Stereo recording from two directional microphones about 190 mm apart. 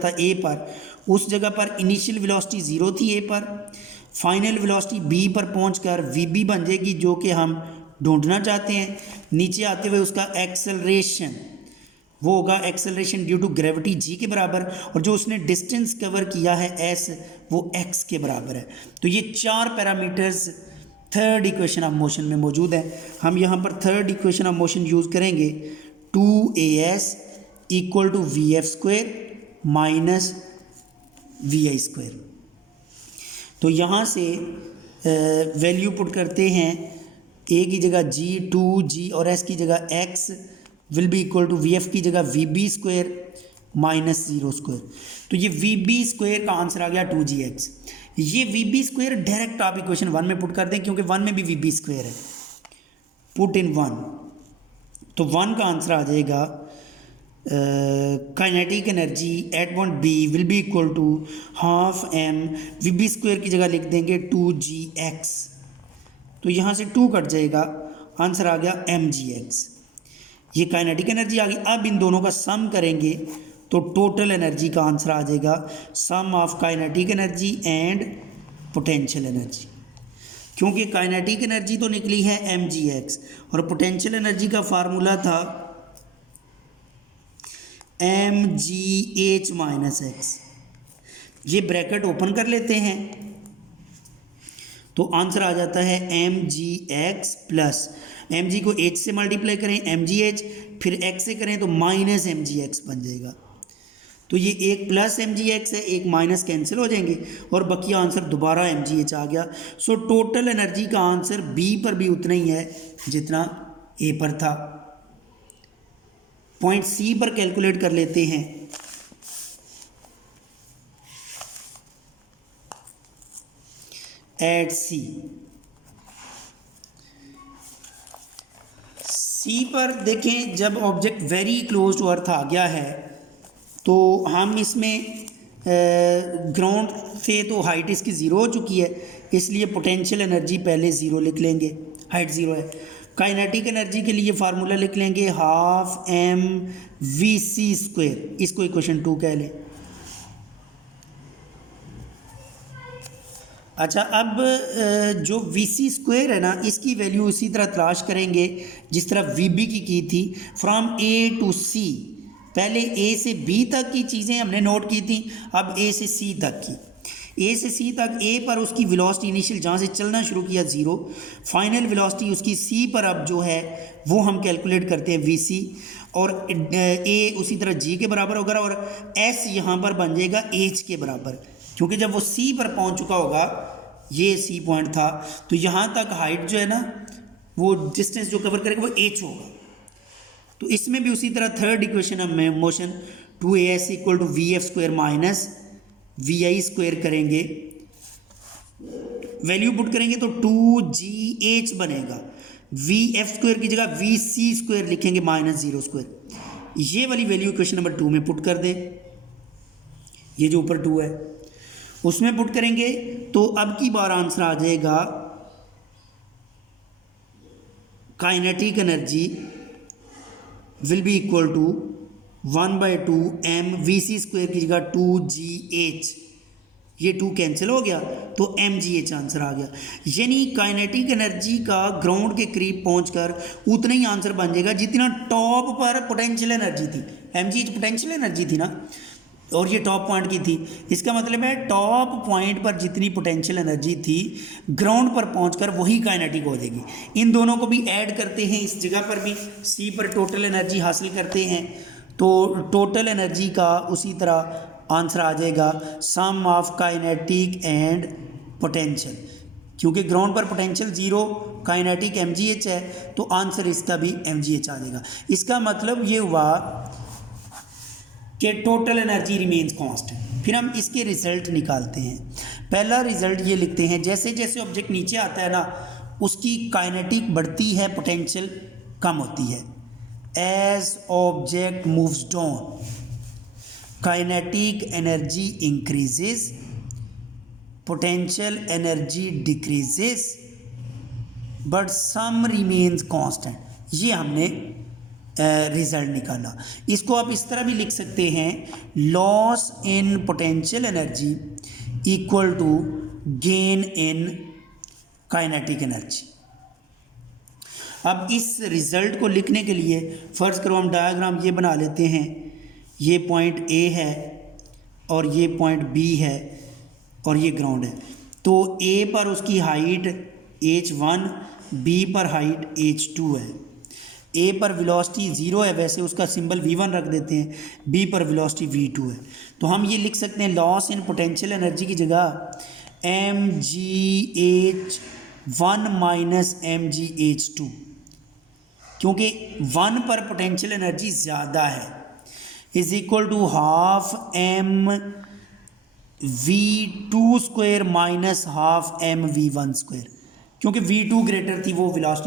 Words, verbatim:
था ए पर, उस जगह पर इनिशियल वेलोसिटी ज़ीरो थी ए पर, फाइनल वेलोसिटी बी पर पहुंचकर वी बी बन जाएगी जो कि हम ढूंढना चाहते हैं। नीचे आते हुए उसका एक्सेलरेशन वो होगा acceleration due to gravity G के बराबर, और जो उसने डिस्टेंस कवर किया है एस वो एक्स के बराबर है। तो ये चार parameters third equation of motion में मौजूद है। हम यहाँ पर third equation of motion use करेंगे, to A S equal to V F square minus we I square. तो यहाँ से वैल्यू पुट करते हैं, ए की जगह जी, टू जी और एस की जगह x will be equal to V F की जगह we B square minus zero square. तो ये वी बी स्क्वायर का आंसर आ गया टू जी एक्स। ये वी बी स्क्वायर डायरेक्ट आप इक्वेशन वन में पुट कर दें क्योंकि वन में भी वी बी स्क्वायर है, पुट इन वन। तो वन का आंसर आ जाएगा kinetic energy at point B will be equal to half M, we B square की जगह लिख देंगे टू जी एक्स। तो यहाँ से टू कट जाएगा, आंसर आ गया एम जी एक्स। ये काइनेटिक एनर्जी आ गई। अब इन दोनों का सम करेंगे तो टोटल एनर्जी का आंसर आ जाएगा सम of kinetic energy and potential energy. क्योंकि काइनेटिक एनर्जी तो निकली है एम जी एक्स और पोटेंशियल एनर्जी का फार्मूला था M G H minus x. ये ब्रैकेट ओपन कर लेते हैं तो आंसर आ जाता है M G x plus M G को एच से मल्टीप्लाई करें एम जी एच, फिर एक्स से करें तो माइनस एम जी एक्स बन जाएगा। तो ये एक प्लस एम जी एक्स है, एक माइनस कैंसिल हो जाएंगे और बाकी आंसर दोबारा एम जी एच आ गया। सो टोटल एनर्जी का आंसर बी पर भी उतना ही है जितना ए पर था। पॉइंट सी पर कैलकुलेट कर लेते हैं। एट सी सी पर देखें, जब object very close to earth आ गया है तो हम इसमें ग्राउंड से तो हाइट इसकी ज़ीरो हो चुकी है, इसलिए पोटेंशियल एनर्जी पहले ज़ीरो लिख लेंगे, हाइट ज़ीरो है। काइनेटिक एनर्जी के लिए फार्मूला लिख लेंगे half M we C square, इसको इक्वेशन टू कह लें। अच्छा, अब जो वी सी स्क्वायर है ना, इसकी वैल्यू इसी तरह तलाश करेंगे जिस तरह वी बी की की थी। फ्रॉम ए टू सी, पहले ए से बी तक की चीज़ें हमने नोट की थी, अब ए से सी तक की। ए से सी तक, ए पर उसकी वेलोसिटी इनिशियल जहाँ से चलना शुरू किया ज़ीरो, फाइनल वेलोसिटी उसकी सी पर अब जो है वो हम कैलकुलेट करते हैं वी सी, और ए उसी तरह जी के बराबर होगा और एस यहाँ पर बन जाएगा एच के बराबर, क्योंकि जब वो सी पर पहुँच चुका होगा, ये सी पॉइंट था, तो यहाँ तक हाइट जो है ना, वो डिस्टेंस जो कवर करेगा वो एच होगा। तो इसमें भी उसी तरह थर्ड इक्वेशन हम motion to A S equal to V F square minus we I square करेंगे, वैल्यू पुट करेंगे तो टू जी एच बनेगा, वी एफ स्क्वायर की जगह वी सी स्क्वायर लिखेंगे माइनस जीरो स्क्वायर, ये वाली वैल्यू इक्वेशन नंबर टू में पुट कर दे, ये जो ऊपर टू है उसमें पुट करेंगे तो अब की बार आंसर आ जाएगा kinetic energy will be equal to one by two M we C square की जगह टू जी एच, ये टू कैंसिल हो गया तो एम जी एच आंसर आ गया। यानी काइनेटिक एनर्जी का ग्राउंड के करीब पहुंचकर उतना ही आंसर बन जाएगा जितना टॉप पर पोटेंशियल एनर्जी थी, M G H potential energy थी ना, और ये टॉप पॉइंट की थी, इसका मतलब है टॉप पॉइंट पर जितनी पोटेंशियल एनर्जी थी ग्राउंड पर पहुंचकर वही काइनेटिक हो जाएगी। इन दोनों को भी ऐड करते हैं, इस जगह पर भी सी पर टोटल एनर्जी हासिल करते हैं तो टोटल एनर्जी का उसी तरह आंसर आ जाएगा सम ऑफ काइनेटिक एंड पोटेंशियल, क्योंकि ग्राउंड पर potential zero, kinetic M G H है तो आंसर इसका भी एम जी एच आ जाएगा। इसका मतलब ये हुआ कि टोटल एनर्जी रिमेन्स कांस्टेंट। फिर हम इसके रिजल्ट निकालते हैं। पहला रिजल्ट ये लिखते हैं, जैसे जैसे ऑब्जेक्ट नीचे आता है ना उसकी काइनेटिक बढ़ती है, पोटेंशियल कम होती है। As object moves down kinetic energy increases, potential energy decreases but some remains constant. ये हमने रिजल्ट uh, निकाला। इसको आप इस तरह भी लिख सकते हैं, loss in potential energy equal to gain in kinetic energy. अब इस रिजल्ट को लिखने के लिए फ़र्ज करो हम डायग्राम ये बना लेते हैं, ये पॉइंट ए है और ये पॉइंट बी है और ये ग्राउंड है। तो ए पर उसकी हाइट एच वन, बी पर हाइट एच टू है। ए पर वेलोसिटी ज़ीरो है, वैसे उसका सिंबल वी वन रख देते हैं, बी पर वेलोसिटी वी टू है। तो हम ये लिख सकते हैं लॉस इन पोटेंशियल एनर्जी की जगह M G H one minus M G H two, क्योंकि वन पर पोटेंशियल एनर्जी ज़्यादा है, is equal to half M we to square minus half M we one square, क्योंकि वी टू ग्रेटर थी वो velocity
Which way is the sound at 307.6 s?
25° right (ahead or behind).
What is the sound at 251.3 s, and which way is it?
Mantra, 30° right (ahead or behind).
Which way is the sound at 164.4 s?
30° right (ahead or behind).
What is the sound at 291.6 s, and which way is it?
Speech, 25° right (ahead or behind).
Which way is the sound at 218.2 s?
50° right (ahead or behind).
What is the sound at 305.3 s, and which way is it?
A man's voice, 25° right (ahead or behind).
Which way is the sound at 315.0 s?
40° right (ahead or behind).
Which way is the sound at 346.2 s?
30° right (ahead or behind).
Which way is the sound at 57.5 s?
40° right (ahead or behind).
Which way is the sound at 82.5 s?
50° right (ahead or behind).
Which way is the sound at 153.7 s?
30° right (ahead or behind).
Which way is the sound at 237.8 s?
30° right (ahead or behind).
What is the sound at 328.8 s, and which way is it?
A man's voice, 35° right (ahead or behind).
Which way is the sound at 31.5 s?
30° right (ahead or behind).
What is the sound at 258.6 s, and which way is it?
A man's voice, 25° right (ahead or behind).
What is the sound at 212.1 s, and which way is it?
A man's voice, 30° right (ahead or behind).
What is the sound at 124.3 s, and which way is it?
Mantra, 35° right (ahead or behind).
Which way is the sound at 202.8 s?
45° right (ahead or behind).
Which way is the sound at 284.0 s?
25° right (ahead or behind).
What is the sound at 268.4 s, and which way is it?
A man's voice, 35° right (ahead or behind).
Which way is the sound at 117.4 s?
40° right (ahead or behind).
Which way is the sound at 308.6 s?
45° right (ahead or behind).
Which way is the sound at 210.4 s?
40° right (ahead or behind).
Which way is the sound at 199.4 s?
45° right (ahead or behind).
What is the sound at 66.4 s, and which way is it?
Mantra, 40° right (ahead or behind).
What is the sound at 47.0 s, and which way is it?
Mantra, 35° right (ahead or behind).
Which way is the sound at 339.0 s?
30° right (ahead or behind).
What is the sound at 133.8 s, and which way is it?
Mantra, 45° right (ahead or behind).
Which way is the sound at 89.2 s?
50° right (ahead or behind).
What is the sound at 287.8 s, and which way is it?
Speech, 20° right (ahead or behind).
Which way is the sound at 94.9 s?
45° right (ahead or behind).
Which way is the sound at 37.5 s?
30° right (ahead or behind).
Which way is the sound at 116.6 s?
35° right (ahead or behind).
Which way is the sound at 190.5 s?
45° right (ahead or behind).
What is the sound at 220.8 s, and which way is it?
A man's voice, 50° right (ahead or behind).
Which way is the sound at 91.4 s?
50° right (ahead or behind).